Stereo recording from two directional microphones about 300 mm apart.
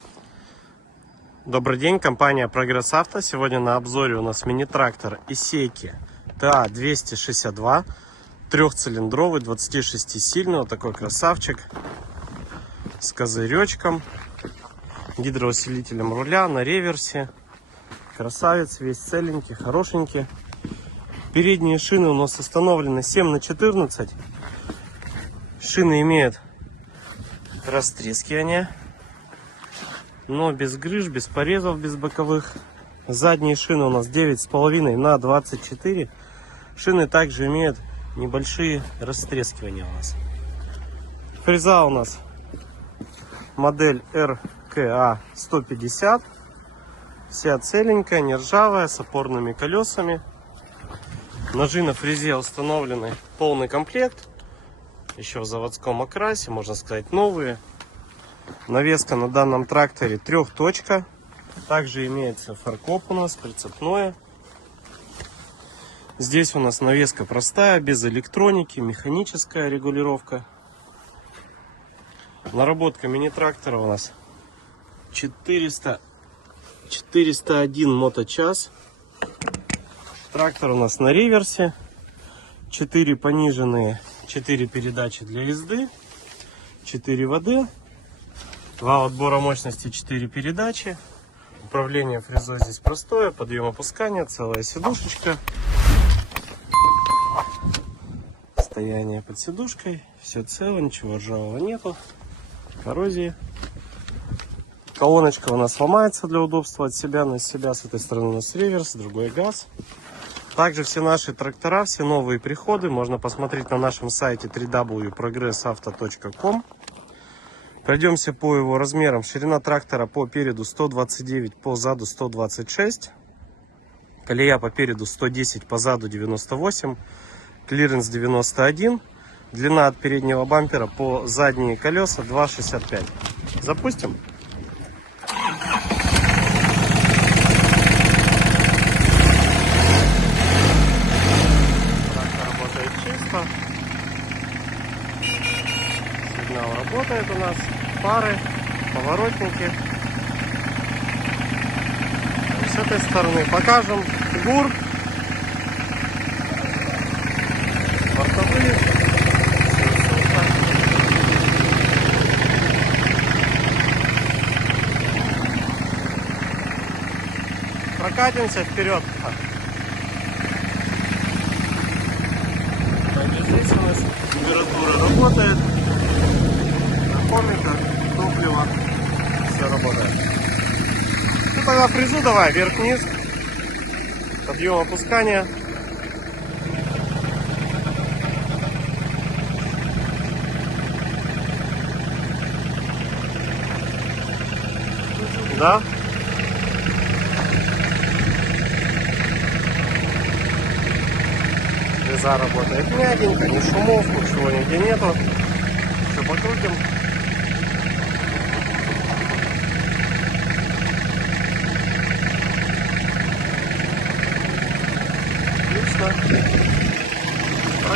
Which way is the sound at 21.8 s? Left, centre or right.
Centre.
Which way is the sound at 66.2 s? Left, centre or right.
Right.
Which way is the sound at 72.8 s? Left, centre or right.
Right.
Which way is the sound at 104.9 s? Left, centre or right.
Centre.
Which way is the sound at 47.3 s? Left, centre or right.
Centre.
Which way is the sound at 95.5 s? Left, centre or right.
Centre.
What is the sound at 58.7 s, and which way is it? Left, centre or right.
Speech, centre.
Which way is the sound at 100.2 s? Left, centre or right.
Right.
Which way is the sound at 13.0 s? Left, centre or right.
Centre.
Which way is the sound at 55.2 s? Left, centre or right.
Centre.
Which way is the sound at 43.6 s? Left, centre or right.
Centre.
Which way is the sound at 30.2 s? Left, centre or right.
Centre.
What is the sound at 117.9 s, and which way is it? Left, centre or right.
Speech, centre.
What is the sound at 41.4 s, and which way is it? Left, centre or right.
Speech, centre.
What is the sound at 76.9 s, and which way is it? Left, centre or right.
Speech, centre.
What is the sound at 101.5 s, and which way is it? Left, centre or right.
Speech, centre.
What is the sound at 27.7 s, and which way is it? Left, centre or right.
Speech, centre.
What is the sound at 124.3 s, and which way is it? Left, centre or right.
Speech, centre.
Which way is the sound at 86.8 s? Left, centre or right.
Centre.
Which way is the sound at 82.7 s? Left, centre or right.
Centre.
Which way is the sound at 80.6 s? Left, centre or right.
Right.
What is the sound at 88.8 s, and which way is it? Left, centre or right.
Speech, centre.